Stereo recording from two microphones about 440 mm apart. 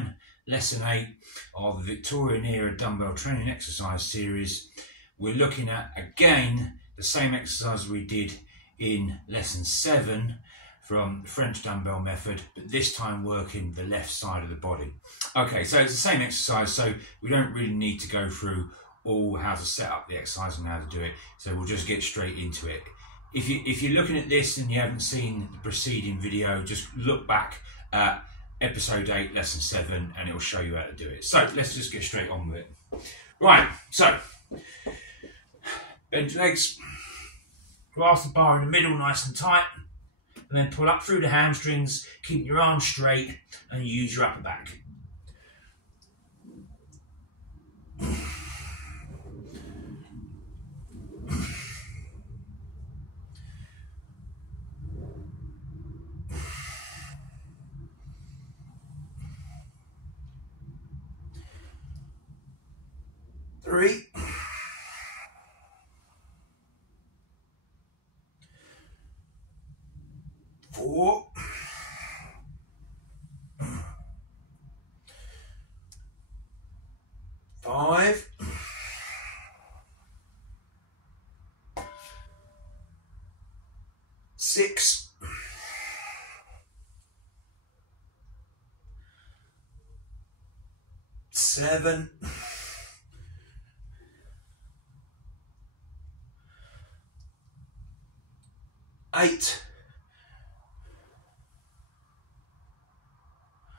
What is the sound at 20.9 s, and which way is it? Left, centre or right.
Speech, left.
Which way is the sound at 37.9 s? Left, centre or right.
Left.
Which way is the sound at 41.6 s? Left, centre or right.
Left.